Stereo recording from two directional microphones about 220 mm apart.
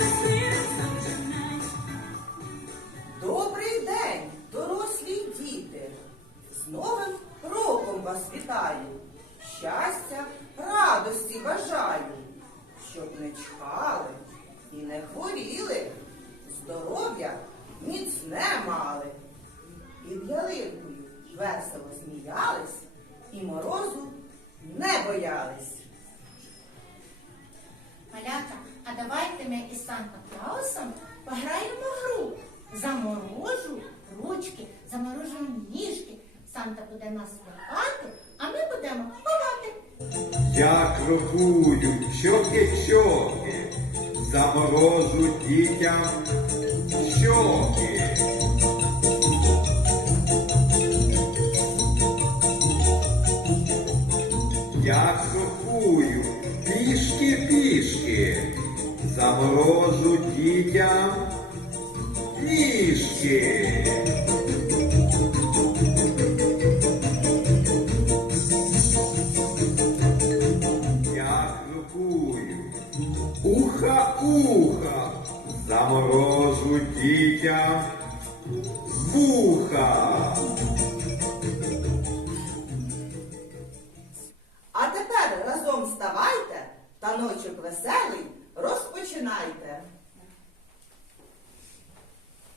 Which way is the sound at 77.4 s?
50° left (ahead or behind).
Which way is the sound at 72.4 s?
50° left (ahead or behind).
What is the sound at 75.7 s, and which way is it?
Music, 50° left (ahead or behind).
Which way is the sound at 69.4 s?
50° left (ahead or behind).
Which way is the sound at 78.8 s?
50° left (ahead or behind).